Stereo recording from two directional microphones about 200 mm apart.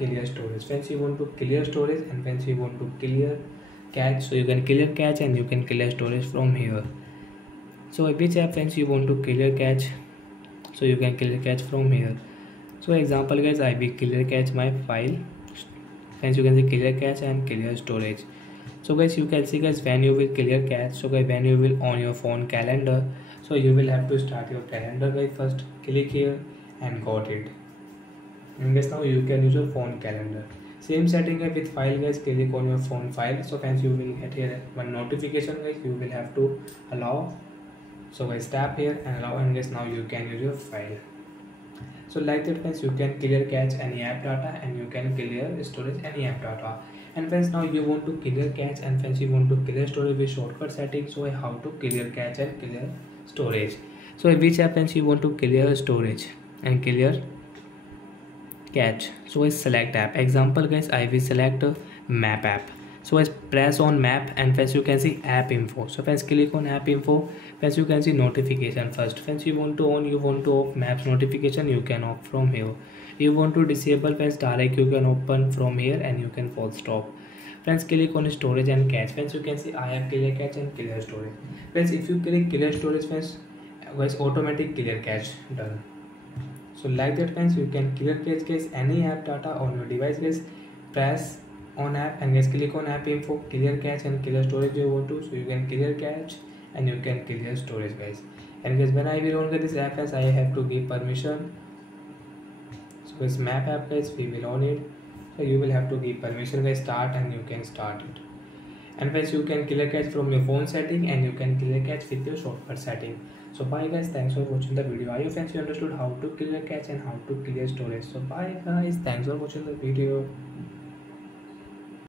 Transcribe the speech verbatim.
clear storage. Friends, you want to clear storage, and friends, you want to clear cache, so you can clear cache and you can clear storage from here. So which app friends you want to clear cache, so you can clear cache from here. So example guys, I will clear cache my file. Friends, you can see clear cache and clear storage. So guys, you can see guys, when you will clear cache, so guys when you will on your phone calendar, so you will have to start your calendar guys. First click here and got it, and guys now you can use your phone calendar. Same setting guys with file guys, click on your phone file. So friends, you will get here one notification guys, you will have to allow. So guys tap here and allow, and guys now you can use your file. So like that friends, you can clear cache any app data, and you can clear storage any app data. And friends, now you want to clear cache, and friends you want to clear storage with shortcut settings. So how to clear cache and clear storage. So which app friends you want to clear storage and clear cache. So I select app. Example guys, I will select a map app. So I press on map, and friends you can see app info. So friends click on app info. Friends you can see notification first. Friends you want to on, you want to off maps notification, you can off from here. You want to disable friends direct, you can open from here, and you can force stop. Friends click on storage and cache. Friends you can see I have clear cache and clear storage. Friends if you click clear storage friends, guys automatic clear cache done. So like that friends, you can clear cache guys any app data on your device guys. Press on app and guys click on app info, clear cache and clear storage you want to, so you can clear cache and you can clear storage guys. And guys when I will on this app guys, I have to give permission. So guys map app guys, we will on it, so you will have to give permission guys, start, and you can start it. And guys you can clear cache from your phone setting, and you can clear cache with your shortcut setting. So bye guys, thanks for watching the video. I hope friends you understood how to clear cache and how to clear storage. So bye guys, thanks for watching the video.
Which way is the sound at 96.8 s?
20° left (ahead or behind).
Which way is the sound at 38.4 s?
20° left (ahead or behind).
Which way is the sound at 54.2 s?
50° left (ahead or behind).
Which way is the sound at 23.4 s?
25° left (ahead or behind).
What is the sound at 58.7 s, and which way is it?
Speech, 50° left (ahead or behind).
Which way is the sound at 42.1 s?
15° left (ahead or behind).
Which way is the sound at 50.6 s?
10° left (ahead or behind).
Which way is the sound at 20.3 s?
40° left (ahead or behind).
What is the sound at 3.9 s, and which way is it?
Speech, 20° left (ahead or behind).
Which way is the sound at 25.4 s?
20° left (ahead or behind).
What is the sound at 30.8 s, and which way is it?
A man's voice, 20° left (ahead or behind).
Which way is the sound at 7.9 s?
45° left (ahead or behind).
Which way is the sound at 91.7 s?
20° left (ahead or behind).